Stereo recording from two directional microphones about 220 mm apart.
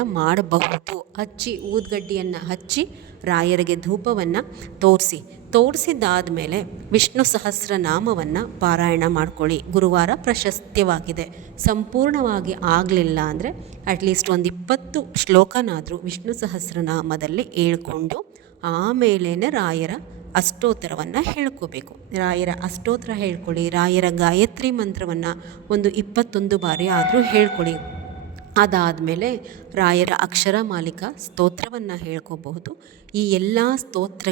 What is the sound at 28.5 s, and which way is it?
A woman's voice, 40° right (ahead or behind).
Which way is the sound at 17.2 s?
50° right (ahead or behind).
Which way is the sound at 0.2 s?
50° right (ahead or behind).